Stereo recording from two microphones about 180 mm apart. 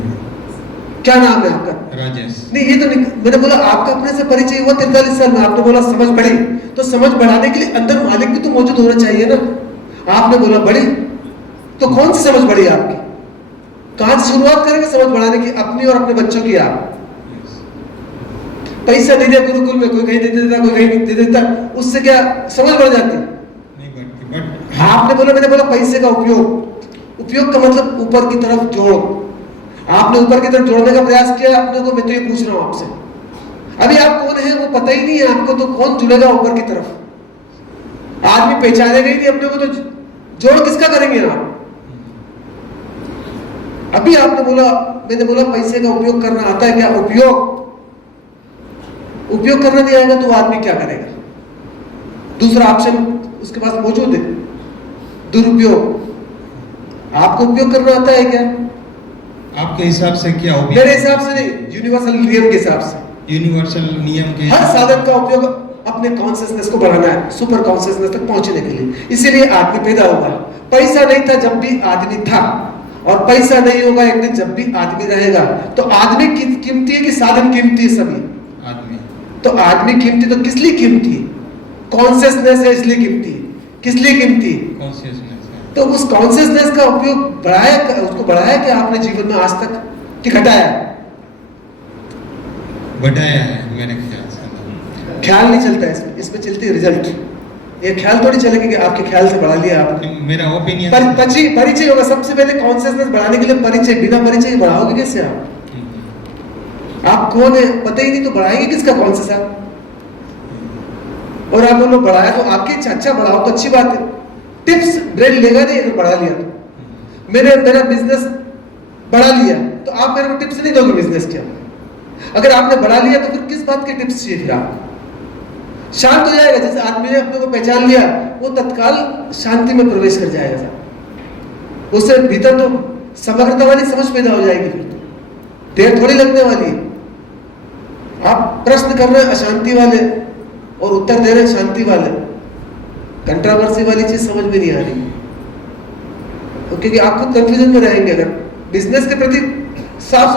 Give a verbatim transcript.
क्या नाम है आपका? राजेश। नहीं ये तो नहीं, मैंने बोला आपका अपने से परिचय हुआ तैंतालीस साल में, आपने बोला समझ बढ़ी, तो समझ बढ़ाने के लिए अंदर मालिक भी तो मौजूद होना चाहिए ना। आपने बोला बढ़ी, तो कौन सी समझ बढ़ी आपकी? कहां से शुरुआत करेंगे समझ बढ़ाने की? अपनी और अपने बच्चों की। आप पैसा दे दिया गुरुकुल में, कोई कहीं दे देता, कोई कहीं दे देता, उससे क्या समझ बढ़ जाती? नहीं बढ़ती। बट आपने बोला, मैंने बोला पैसे का उपयोग, उपयोग का मतलब ऊपर की तरफ जोड़। आपने ऊपर की तरफ जोड़ने का प्रयास किया अपने को। मैं तो ये पूछ रहा हूं आपसे, अभी आप कौन है वो पता ही नहीं है आपको, तो कौन जुड़ेगा ऊपर की तरफ? आदमी पहचानेगा ही नहीं अपने को, तो जोड़ किसका करेंगे आप? अभी आपने बोला, मैंने बोला पैसे का उपयोग करना आता है क्या? उपयोग उपयोग करना नहीं आएगा तो वो आदमी क्या करेगा? दूसरा ऑप्शन उसके पास मौजूद है, दुरुपयोग। आपको उपयोग करना आता है क्या? आपके हिसाब से क्या उपयोग? मेरे हिसाब से नहीं, यूनिवर्सल नियम के हिसाब से। यूनिवर्सल नियम के हर साधन का उपयोग अपने कॉन्शियसनेस को बढ़ाना है, सुपर कॉन्शियसनेस तक पहुंचने के लिए। इसीलिए आदमी पैदा हुआ है। पैसा नहीं था जब भी आदमी था, और पैसा नहीं होगा एक दिन जब भी आदमी रहेगा। तो आदमी कीमती है कि साधन कीमती है? सभी आदमी। तो आदमी कीमती तो किस लिए कीमती है? कॉन्शियसनेस है इसलिए कीमती है। किस लिए कीमती है? कॉन्शियसनेस। तो उस कॉन्शियसनेस का उपयोग बढ़ाया, उसको बढ़ाया कि आपने जीवन में आज तक कि घटाया? बढ़ाया है मेरे ख्याल से। ख्याल नहीं चलता है इसमें, इसमें चलती है रिजल्ट। ये ख्याल थोड़ी चलेगा कि आपके ख्याल से बढ़ा लिया आपने। मेरा ओपिनियन पर, परिचय परिचय होगा सबसे पहले। कॉन्शियसनेस बढ़ाने के लिए परिचय, बिना परिचय बढ़ाओगे कैसे आप? आप कौन है पता ही नहीं, तो बढ़ाएंगे किसका कॉन्शियस आप? और आप बोलो बढ़ाया तो आपकी इच्छा, अच्छा बढ़ाओ तो अच्छी बात है। टिप्स ब्रेन लेगा नहीं अगर बढ़ा लिया तो। मैंने मेरा बिजनेस बढ़ा लिया तो आप मेरे को टिप्स नहीं दोगे बिजनेस क्या? अगर आपने बढ़ा लिया तो फिर किस बात के टिप्स चाहिए? फिर आपको शांत हो जाएगा। जैसे आदमी ने अपने को पहचान लिया, वो तत्काल शांति में प्रवेश कर जाएगा। उससे भीतर तो समग्रता वाली समझ पैदा हो जाएगी। फिर देर थोड़ी लगने वाली है। आप प्रश्न कर रहे हैं अशांति वाले और उत्तर दे रहे हैं शांति वाले, कंट्रोवर्सी वाली चीज समझ में नहीं आ रही, क्योंकि आप खुद कंफ्यूजन में रहेंगे। अगर बिजनेस के प्रति साफ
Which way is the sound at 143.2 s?
60° left (ahead or behind).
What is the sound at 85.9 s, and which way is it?
A man's voice, 65° left (ahead or behind).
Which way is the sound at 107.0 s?
60° left (ahead or behind).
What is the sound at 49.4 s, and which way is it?
A man's voice, 65° left (ahead or behind).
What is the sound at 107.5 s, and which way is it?
A man's voice, 60° left (ahead or behind).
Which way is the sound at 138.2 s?
60° left (ahead or behind).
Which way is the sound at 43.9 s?
65° left (ahead or behind).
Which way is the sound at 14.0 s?
60° left (ahead or behind).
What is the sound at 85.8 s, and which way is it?
A man's voice, 65° left (ahead or behind).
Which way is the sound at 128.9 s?
60° left (ahead or behind).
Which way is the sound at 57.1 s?
65° left (ahead or behind).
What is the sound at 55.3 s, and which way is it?
A man's voice, 65° left (ahead or behind).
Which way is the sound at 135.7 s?
60° left (ahead or behind).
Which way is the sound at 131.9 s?
60° left (ahead or behind).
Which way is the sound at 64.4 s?
65° left (ahead or behind).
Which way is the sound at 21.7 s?
60° left (ahead or behind).